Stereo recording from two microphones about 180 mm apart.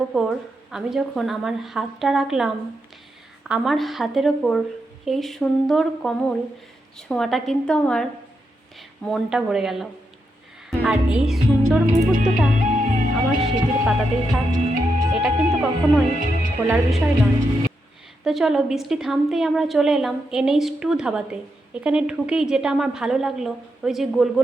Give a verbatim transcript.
ওপর আমি যখন আমার হাতটা রাখলাম, আমার হাতের ওপর এই সুন্দর কোমল ছোঁয়াটা কিন্তু আমার মনটা ভরে গেল। আর এই সুন্দর মুহূর্তটা আমার স্মৃতির পাতাতেই থাক, এটা কিন্তু কখনোই খোলার বিষয় নয়। তো চলো, বৃষ্টি থামতেই আমরা চলে এলাম এন এইচ টু ধাবাতে। এখানে ঢুকেই যেটা আমার ভালো লাগলো, ওই যে গোল গোল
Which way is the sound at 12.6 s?
45° right (ahead or behind).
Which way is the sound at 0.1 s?
Centre (ahead or behind).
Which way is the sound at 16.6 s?
10° right (ahead or behind).